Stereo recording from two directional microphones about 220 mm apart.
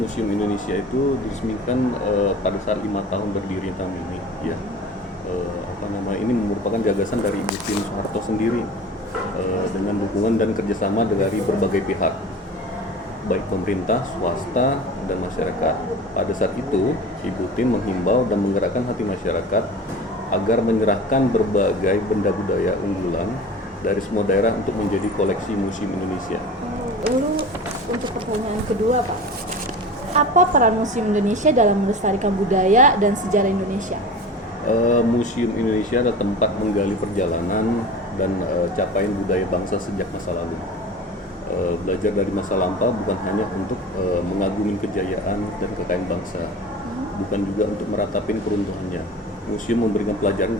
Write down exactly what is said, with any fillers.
Museum Indonesia itu diresmikan uh, pada saat lima tahun berdiri kami ini, ya. Uh, apa nama ini merupakan gagasan dari Ibu Tien Soeharto sendiri uh, dengan dukungan dan kerjasama dari berbagai pihak, baik pemerintah, swasta, dan masyarakat. Pada saat itu, Ibu Tien menghimbau dan menggerakkan hati masyarakat agar menyerahkan berbagai benda budaya unggulan dari semua daerah untuk menjadi koleksi Museum Indonesia. Lalu untuk pertanyaan kedua, Pak, apa peran Museum Indonesia dalam melestarikan budaya dan sejarah Indonesia? Uh, Museum Indonesia adalah tempat menggali perjalanan dan uh, capaian budaya bangsa sejak masa lalu. Uh, belajar dari masa lampau bukan hanya untuk uh, mengagumi kejayaan dan kekayaan bangsa, bukan juga untuk meratapin keruntuhannya. Museum memberikan pelajaran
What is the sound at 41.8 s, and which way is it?
Speech, 35° left (ahead or behind).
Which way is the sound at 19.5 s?
35° left (ahead or behind).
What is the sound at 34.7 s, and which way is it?
Speech, 35° left (ahead or behind).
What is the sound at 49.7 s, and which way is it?
Speech, 40° left (ahead or behind).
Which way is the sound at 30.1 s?
35° right (ahead or behind).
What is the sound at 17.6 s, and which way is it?
A man's voice, 40° left (ahead or behind).